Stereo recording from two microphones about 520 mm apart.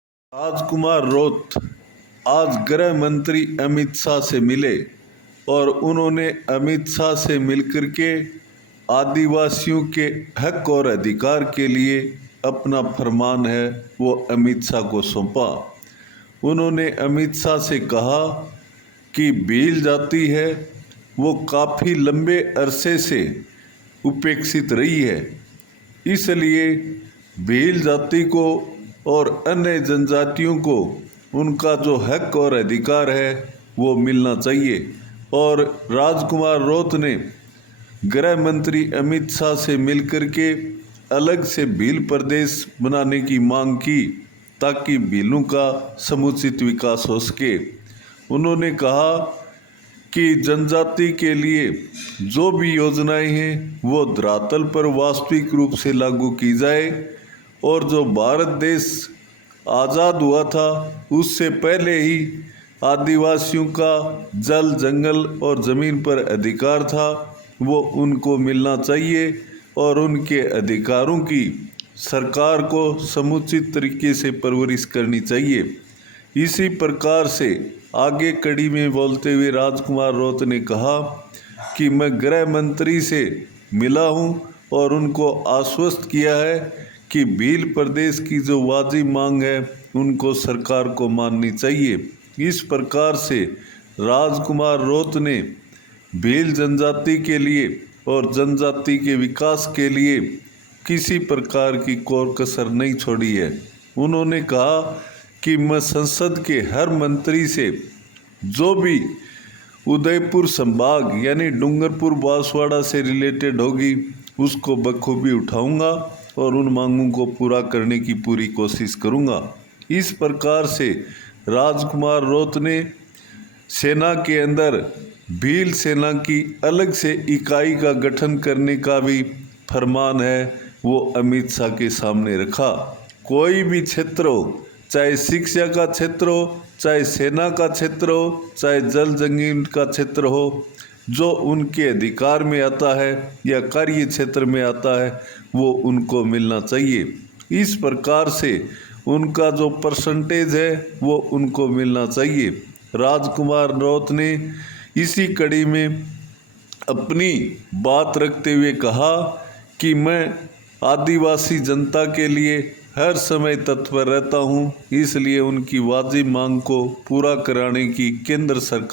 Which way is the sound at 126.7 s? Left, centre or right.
Centre.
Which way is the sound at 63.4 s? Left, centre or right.
Centre.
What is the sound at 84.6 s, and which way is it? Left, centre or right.
A man's voice, centre.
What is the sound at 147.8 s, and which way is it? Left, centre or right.
Speech, centre.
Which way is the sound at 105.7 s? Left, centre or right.
Centre.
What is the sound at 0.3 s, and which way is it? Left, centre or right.
A man's voice, centre.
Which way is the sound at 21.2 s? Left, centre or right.
Centre.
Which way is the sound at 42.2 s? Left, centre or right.
Centre.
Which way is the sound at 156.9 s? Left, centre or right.
Centre.